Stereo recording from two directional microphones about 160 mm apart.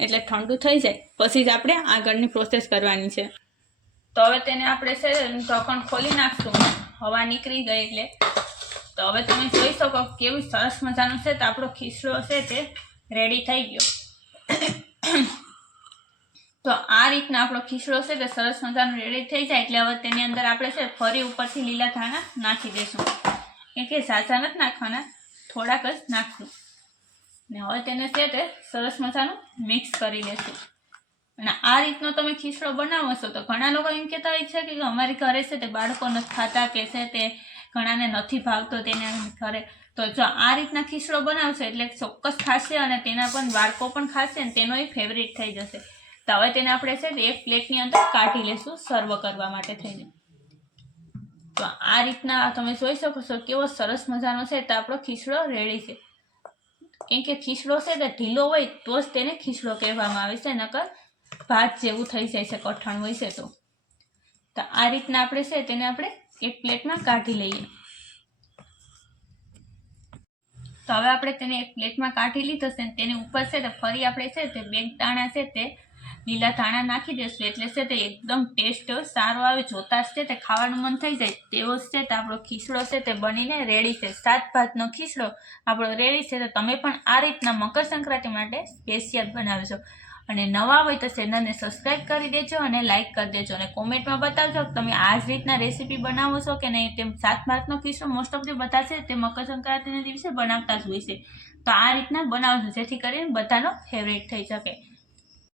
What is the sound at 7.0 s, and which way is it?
A woman's voice, 15° left (ahead or behind).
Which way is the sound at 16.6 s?
5° left (ahead or behind).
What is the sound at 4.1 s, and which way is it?
A woman's voice, 15° left (ahead or behind).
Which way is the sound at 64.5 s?
20° left (ahead or behind).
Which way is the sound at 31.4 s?
5° left (ahead or behind).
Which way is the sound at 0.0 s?
35° right (ahead or behind).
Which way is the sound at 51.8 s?
25° left (ahead or behind).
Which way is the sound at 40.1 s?
Centre (ahead or behind).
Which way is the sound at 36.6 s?
Centre (ahead or behind).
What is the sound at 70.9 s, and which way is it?
A woman's voice, 10° left (ahead or behind).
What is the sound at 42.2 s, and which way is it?
Speech, 5° left (ahead or behind).